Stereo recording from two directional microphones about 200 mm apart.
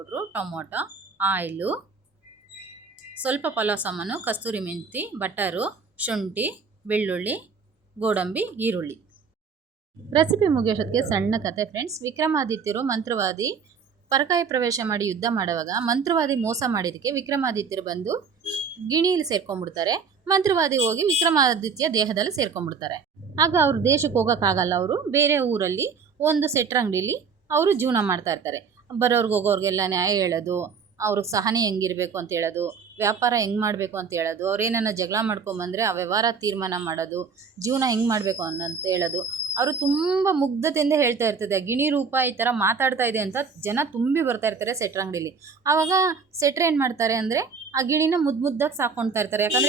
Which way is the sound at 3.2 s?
5° right (ahead or behind).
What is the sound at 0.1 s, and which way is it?
Speech, 10° right (ahead or behind).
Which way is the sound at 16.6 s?
15° right (ahead or behind).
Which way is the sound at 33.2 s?
15° right (ahead or behind).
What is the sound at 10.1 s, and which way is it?
Speech, 20° right (ahead or behind).